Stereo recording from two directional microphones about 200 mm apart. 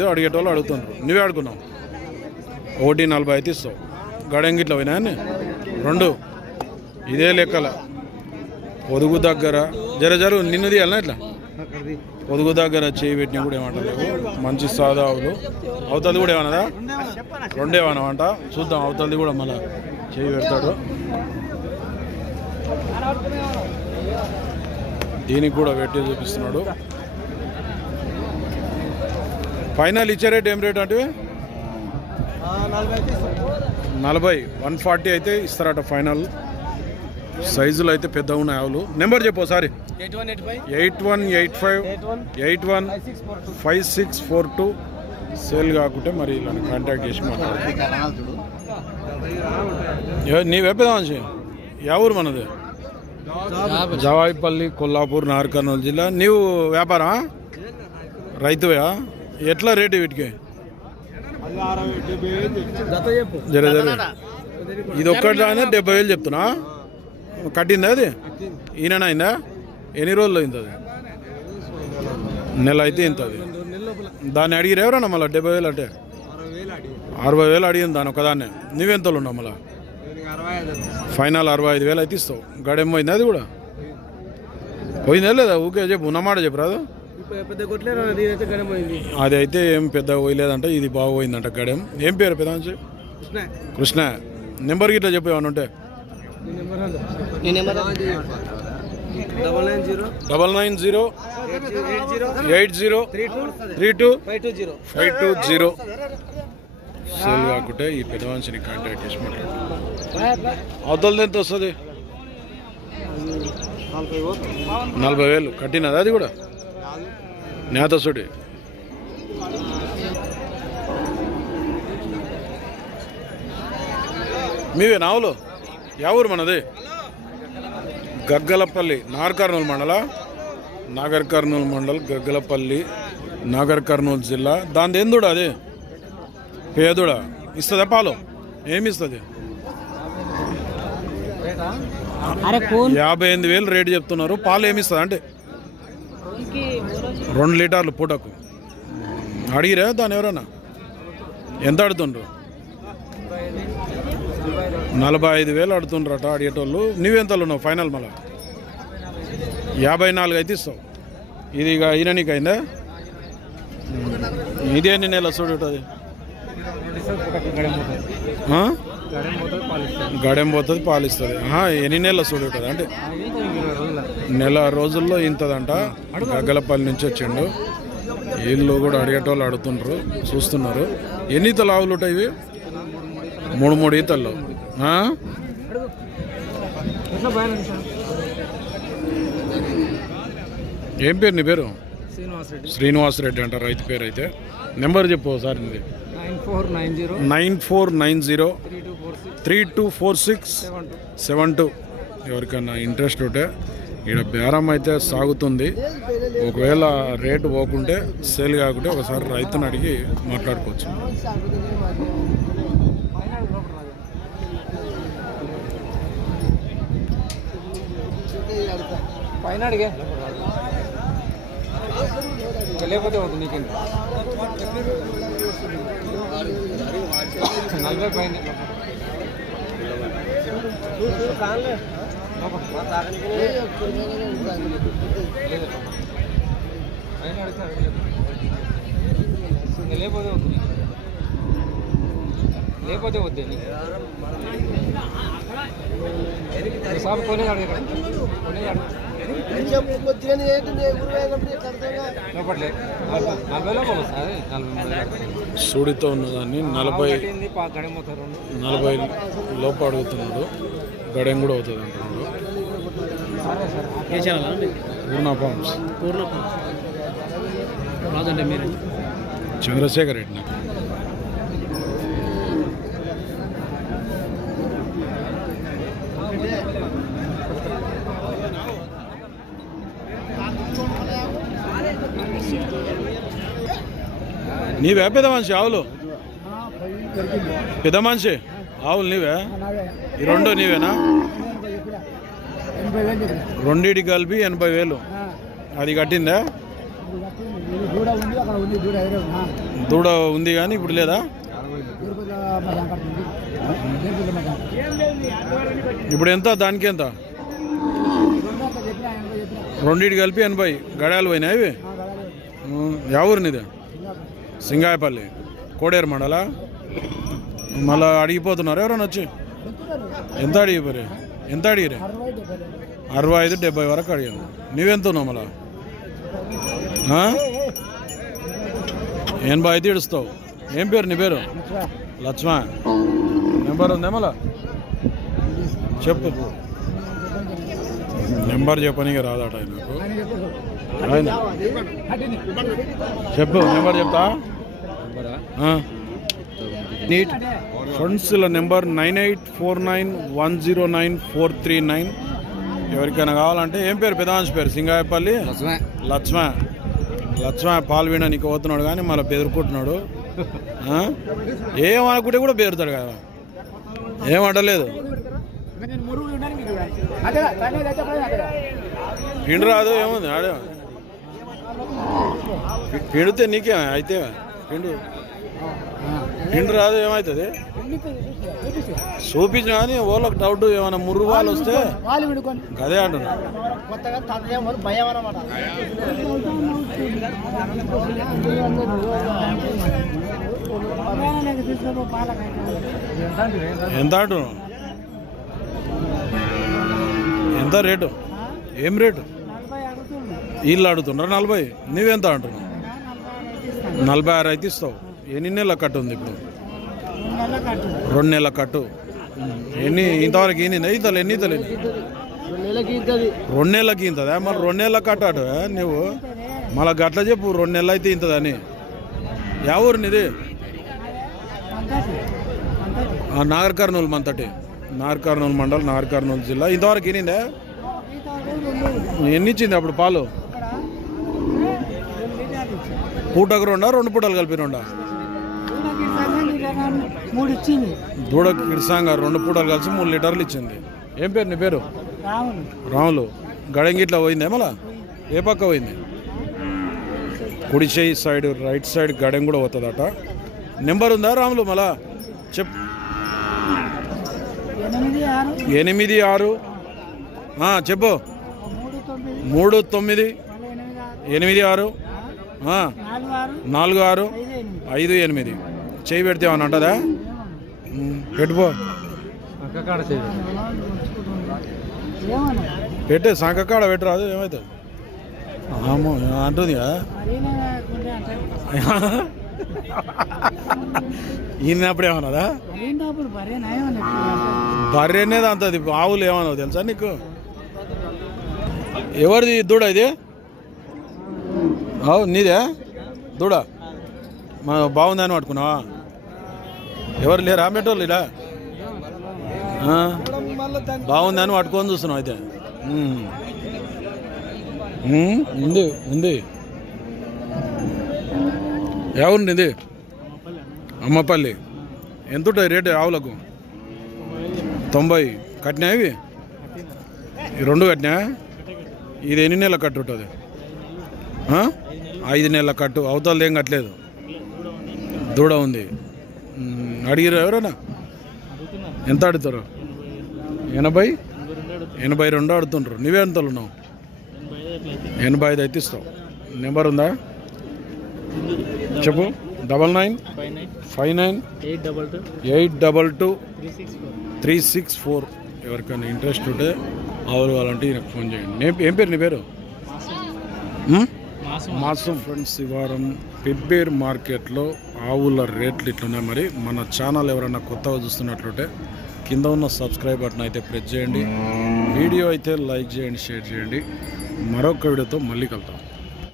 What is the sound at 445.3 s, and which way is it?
Speech, 30° left (ahead or behind).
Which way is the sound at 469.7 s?
50° right (ahead or behind).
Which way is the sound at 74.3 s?
15° left (ahead or behind).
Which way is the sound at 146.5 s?
50° right (ahead or behind).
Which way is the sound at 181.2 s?
5° left (ahead or behind).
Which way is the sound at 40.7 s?
10° left (ahead or behind).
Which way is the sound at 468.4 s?
10° left (ahead or behind).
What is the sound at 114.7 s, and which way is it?
Speech, 5° right (ahead or behind).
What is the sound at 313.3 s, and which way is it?
A man's voice, centre (ahead or behind).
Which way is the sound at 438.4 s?
10° left (ahead or behind).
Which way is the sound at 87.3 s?
45° right (ahead or behind).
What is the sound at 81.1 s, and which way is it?
A man's voice, 5° left (ahead or behind).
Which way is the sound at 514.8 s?
5° left (ahead or behind).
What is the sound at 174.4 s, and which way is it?
A man's voice, 5° right (ahead or behind).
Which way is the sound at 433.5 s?
15° left (ahead or behind).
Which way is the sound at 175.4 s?
5° right (ahead or behind).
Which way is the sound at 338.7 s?
Centre (ahead or behind).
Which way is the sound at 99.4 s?
50° right (ahead or behind).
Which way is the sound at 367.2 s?
10° left (ahead or behind).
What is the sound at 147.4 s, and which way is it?
Speech, 5° left (ahead or behind).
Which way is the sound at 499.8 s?
Centre (ahead or behind).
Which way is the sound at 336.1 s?
15° left (ahead or behind).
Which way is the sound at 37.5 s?
5° left (ahead or behind).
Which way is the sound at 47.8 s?
30° left (ahead or behind).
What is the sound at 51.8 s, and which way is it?
Speech, centre (ahead or behind).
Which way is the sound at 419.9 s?
10° left (ahead or behind).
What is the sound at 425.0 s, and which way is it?
A man's voice, 10° left (ahead or behind).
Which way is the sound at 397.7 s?
10° left (ahead or behind).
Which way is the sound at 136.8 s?
Centre (ahead or behind).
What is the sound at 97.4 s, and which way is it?
Speech, 35° right (ahead or behind).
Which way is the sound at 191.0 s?
Centre (ahead or behind).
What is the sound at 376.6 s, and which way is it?
A man's voice, 5° left (ahead or behind).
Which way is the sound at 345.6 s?
5° left (ahead or behind).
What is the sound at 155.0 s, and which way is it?
Speech, centre (ahead or behind).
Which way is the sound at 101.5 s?
45° right (ahead or behind).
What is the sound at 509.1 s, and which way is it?
A man's voice, 5° right (ahead or behind).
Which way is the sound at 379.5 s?
5° left (ahead or behind).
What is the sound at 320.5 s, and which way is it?
A man's voice, 10° left (ahead or behind).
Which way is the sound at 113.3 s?
55° right (ahead or behind).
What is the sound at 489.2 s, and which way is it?
Speech, 5° right (ahead or behind).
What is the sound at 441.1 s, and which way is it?
Speech, 5° right (ahead or behind).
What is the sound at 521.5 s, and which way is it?
A man's voice, 5° left (ahead or behind).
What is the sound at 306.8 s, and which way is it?
A man's voice, 5° left (ahead or behind).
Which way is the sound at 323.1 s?
10° left (ahead or behind).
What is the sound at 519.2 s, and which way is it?
A man's voice, 10° left (ahead or behind).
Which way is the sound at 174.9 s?
20° left (ahead or behind).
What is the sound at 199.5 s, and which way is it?
Speech, 10° left (ahead or behind).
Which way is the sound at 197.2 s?
10° left (ahead or behind).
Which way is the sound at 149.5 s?
5° left (ahead or behind).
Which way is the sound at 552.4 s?
Centre (ahead or behind).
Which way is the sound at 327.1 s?
10° left (ahead or behind).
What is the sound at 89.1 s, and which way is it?
Speech, 5° left (ahead or behind).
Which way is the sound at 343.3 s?
15° right (ahead or behind).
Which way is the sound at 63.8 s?
30° right (ahead or behind).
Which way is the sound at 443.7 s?
5° left (ahead or behind).